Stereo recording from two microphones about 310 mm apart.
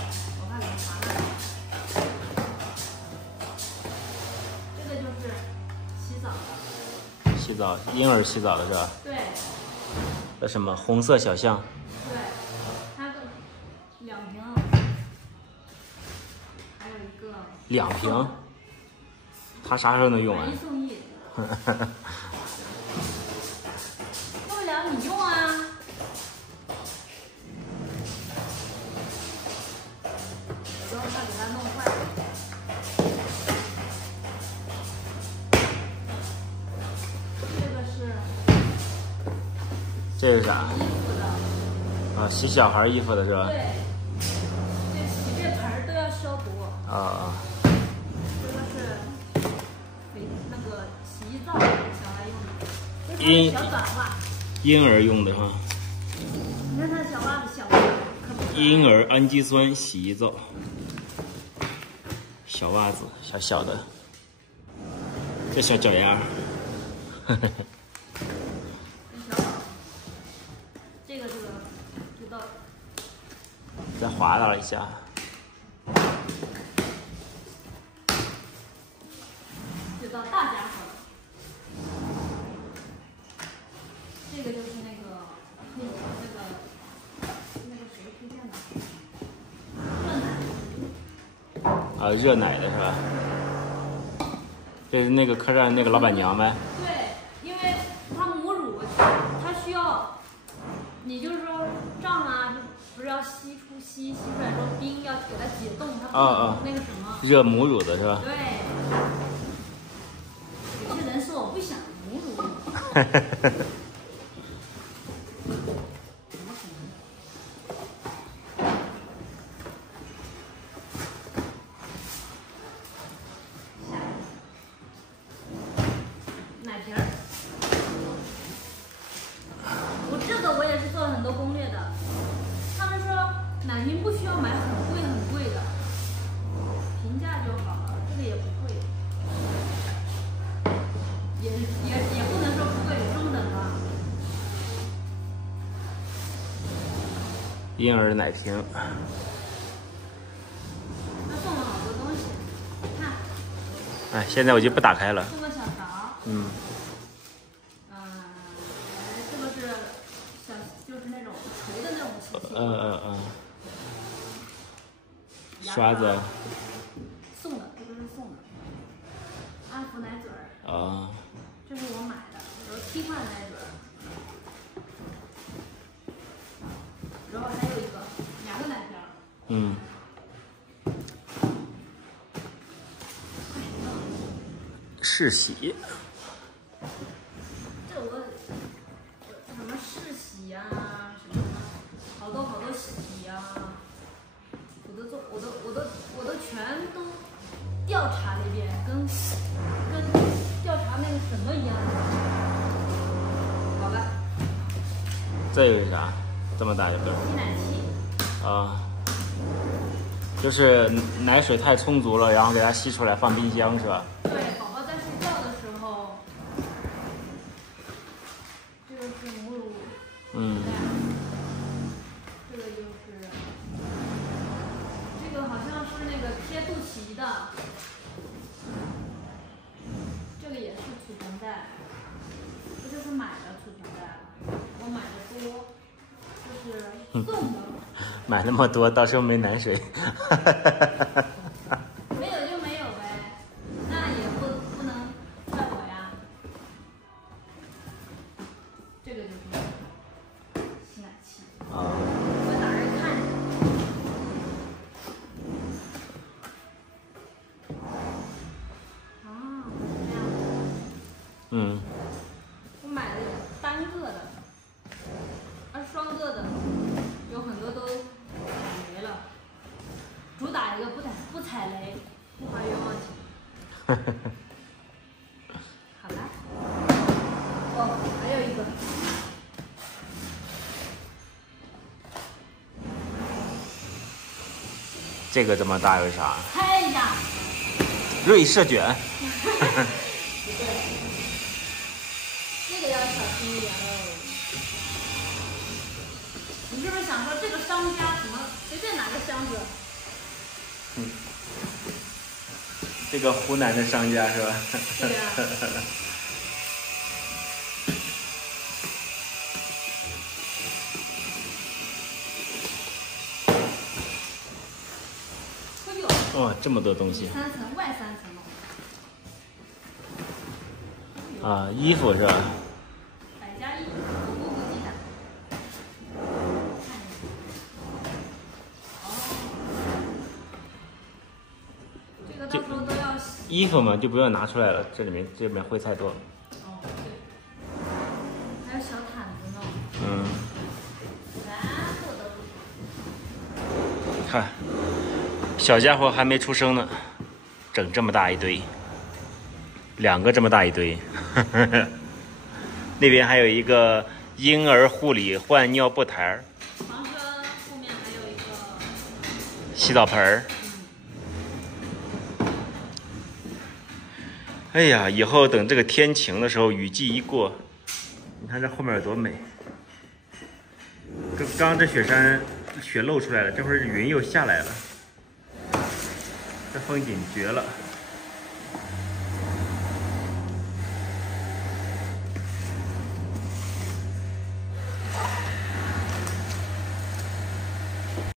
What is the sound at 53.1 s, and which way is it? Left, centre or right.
A man's voice, centre.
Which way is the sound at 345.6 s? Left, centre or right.
Centre.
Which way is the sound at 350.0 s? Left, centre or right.
Centre.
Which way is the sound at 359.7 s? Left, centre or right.
Centre.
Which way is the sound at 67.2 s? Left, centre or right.
Centre.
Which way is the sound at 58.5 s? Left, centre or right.
Left.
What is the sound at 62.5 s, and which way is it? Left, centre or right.
Speech, left.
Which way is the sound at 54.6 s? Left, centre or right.
Left.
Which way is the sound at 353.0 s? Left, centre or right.
Centre.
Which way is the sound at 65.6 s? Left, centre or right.
Left.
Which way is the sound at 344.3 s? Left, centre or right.
Centre.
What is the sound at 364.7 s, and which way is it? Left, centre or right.
Speech, centre.